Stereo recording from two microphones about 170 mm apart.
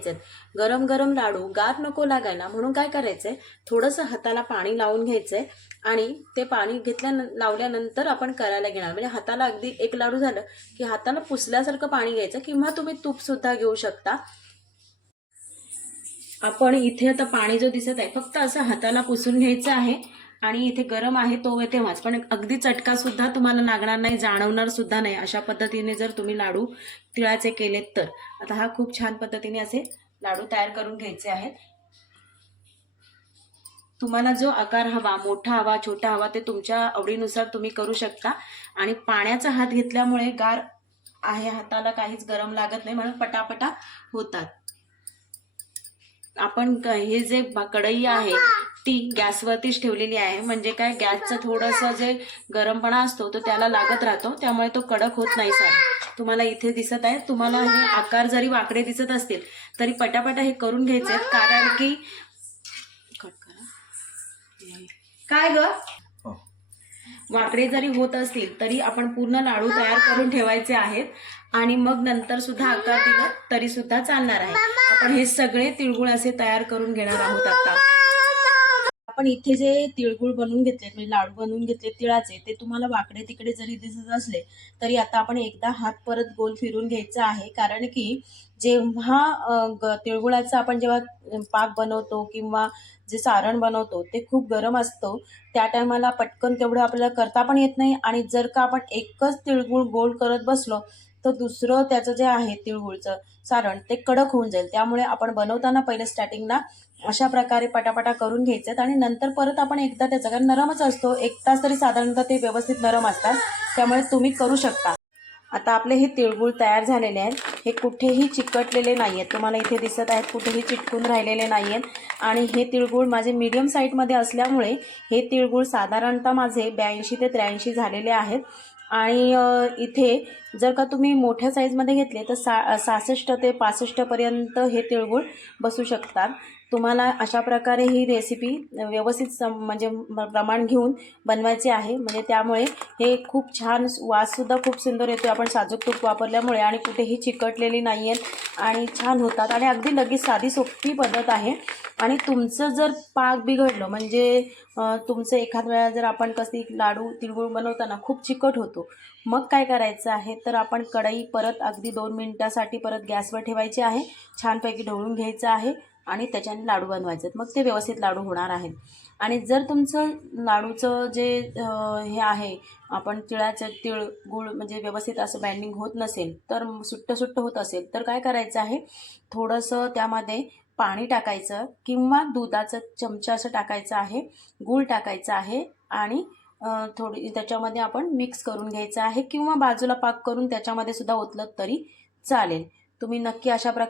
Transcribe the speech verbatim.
गरम गरम लाडू गार नको लागायला म्हणून काय करायचंय, थोडंसं हाताला पाणी लावून घ्यायचंय आणि ते पाणी घेतल्या लावल्यानंतर आपण करायला घेणार. म्हणजे हाताला अगदी एक लाडू झालं की हाताला पुसल्यासारखं पाणी घ्यायचं, किंवा तुम्ही तूप सुद्धा घेऊ शकता. आपण इथे आता पाणी जो दिसत आहे फक्त असं हाताला पुसून घ्यायचं आहे आणि इथे गरम आहे तो तेव्हाच, पण अगदी चटका सुद्धा तुम्हाला लागणार नाही, जाणवणार सुद्धा नाही. अशा पद्धतीने जर तुम्ही लाडू तिळाचे केलेत तर. आता हा खूप छान पद्धतीने असे लाडू तयार करून घ्यायचे आहेत. तुम्हाला जो आकार हवा, मोठा हवा, छोटा हवा, ते तुमच्या आवडीनुसार तुम्ही करू शकता. आणि पाण्याचा हात घेतल्यामुळे गार आहे, हाताला काहीच गरम लागत नाही म्हणून पटापटा होतात. आपण हे जे कढई आहे ती गॅसवरतीच ठेवलेली आहे, म्हणजे काय गॅसचा थोडासा जे गरमपणा असतो तो त्याला लागत राहतो, त्यामुळे तो कडक होत नाही. सर तुम्हाला इथे दिसत आहे, तुम्हाला हे आकार जरी वाकडे दिसत असतील तरी पटापटा हे करून घ्यायचे, कारण की काय ग वाकडे जरी होत असतील तरी आपण पूर्ण लाडू तयार करून ठेवायचे आहेत आणि मग नंतर सुद्धा आकार दिला तरी सुद्धा चालणार आहे. आपण हे सगळे तिळगुळ असे तयार करून घेणार आहोत. आता आपण इथे जे तिळगुळ बनवून घेतले, म्हणजे लाडू बनवून घेतले तिळाचे, ते तुम्हाला वाकडे तिकडे जरी दिसत असले तरी आता आपण एकदा हात परत गोल फिरून घ्यायचा आहे, कारण की जेव्हा तिळगुळाचा आपण जेव्हा पाक बनवतो किंवा जे सारण बनवतो ते खूप गरम असतो, त्या टायमाला पटकन तेवढं आपल्याला करता पण येत नाही. आणि जर का आपण एकच तिळगुळ गोल करत बसलो तर दुसरं त्याचं जे आहे तिळगुळचं सारण ते कडक होऊन जाईल. त्यामुळे आपण बनवताना पहिले स्टार्टिंगला अशा प्रकारे पटापटा करून घ्यायचं आणि नंतर परत आपण एकदा त्याचा, कारण नरमच असतो, एक तास तरी साधारणतः ते व्यवस्थित नरम असतात, त्यामुळे तुम्ही करू शकता. आता आपले हे तिळगुळ तयार झालेले आहेत, हे कुठेही चिकटलेले नाही आहेत, तुम्हाला इथे दिसत आहेत, कुठेही चिटकून राहिलेले नाही आहेत. आणि हे तिळगुळ माझे मीडियम साईजमध्ये असल्यामुळे हे तिळगुळ साधारणतः माझे ब्याऐंशी ते त्र्याऐंशी झालेले आहेत. आणि इथे जर का तुम्ही मोठ्या साईजमध्ये घेतले तर सा सहासष्ट ते पासष्टपर्यंत हे तिळगुळ बसू शकतात. तुम्हाला अशा प्रकारे ही रेसिपी व्यवस्थित सम म्हणजे प्रमाण घेऊन बनवायची आहे, म्हणजे त्यामुळे हे खूप छान, वाससुद्धा खूप सुंदर येतो आपण साजूक तूप वापरल्यामुळे, आणि कुठेही चिकटलेली नाही आहेत आणि छान होतात. आणि अगदी लगेच साधी सोपी पद्धत आहे. आणि तुमचं जर पाक बिघडलं, म्हणजे तुमचं एखाद वेळा जर आपण कशी लाडू तिळगुळ बनवताना खूप चिकट होतो, मग काय करायचं आहे तर आपण कढई परत अगदी दोन मिनटासाठी परत गॅसवर ठेवायची आहे, छानपैकी ढवळून घ्यायचं आहे आणि त्याच्याने लाडू बनवायचे, मग ते व्यवस्थित लाडू होणार आहेत. आणि जर तुमचं लाडूचं जे हे आहे आपण तिळाचं तिळ गुळ म्हणजे व्यवस्थित असं बाइंडिंग होत नसेल, तर सुट्ट सुट्ट होत असेल, तर काय करायचं आहे, थोडंसं त्यामध्ये पाणी टाकायचं किंवा दुधाचं चमचा असं टाकायचं आहे, गूळ टाकायचं आहे आणि थोडी त्याच्यामध्ये आपण मिक्स करून घ्यायचं आहे, किंवा बाजूला पाक करून त्याच्यामध्ये सुद्धा ओतलं तरी चालेल. तुम्ही नक्की अशा प्रकारे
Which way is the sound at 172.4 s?
15° left (ahead or behind).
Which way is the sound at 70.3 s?
75° right (ahead or behind).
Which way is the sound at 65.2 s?
90° right.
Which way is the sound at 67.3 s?
90° right.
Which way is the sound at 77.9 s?
15° right (ahead or behind).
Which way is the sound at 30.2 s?
65° right (ahead or behind).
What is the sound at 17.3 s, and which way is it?
A woman's voice, 90° right.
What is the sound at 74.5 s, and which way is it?
A child's voice, 25° right (ahead or behind).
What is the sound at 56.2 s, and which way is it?
A woman's voice, 90° right.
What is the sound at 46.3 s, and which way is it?
A woman's voice, 90° right.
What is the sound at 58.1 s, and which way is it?
A woman's voice, 90° right.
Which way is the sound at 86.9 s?
5° left (ahead or behind).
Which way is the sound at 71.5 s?
90° right.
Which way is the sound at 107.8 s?
5° left (ahead or behind).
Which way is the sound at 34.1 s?
70° right (ahead or behind).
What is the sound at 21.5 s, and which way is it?
Speech, 75° right (ahead or behind).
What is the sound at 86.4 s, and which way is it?
Speech, 15° left (ahead or behind).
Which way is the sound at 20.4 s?
55° right (ahead or behind).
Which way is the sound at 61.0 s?
20° right (ahead or behind).